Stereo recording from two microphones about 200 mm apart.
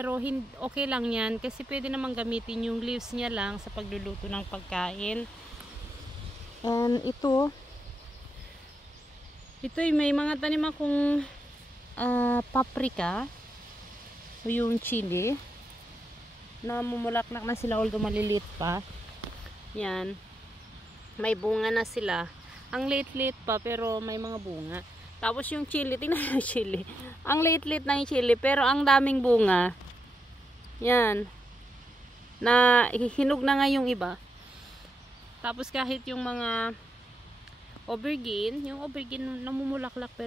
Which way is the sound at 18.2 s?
15° right (ahead or behind).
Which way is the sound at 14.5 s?
10° left (ahead or behind).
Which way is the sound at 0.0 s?
10° right (ahead or behind).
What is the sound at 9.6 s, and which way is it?
Speech, 5° left (ahead or behind).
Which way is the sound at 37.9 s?
Centre (ahead or behind).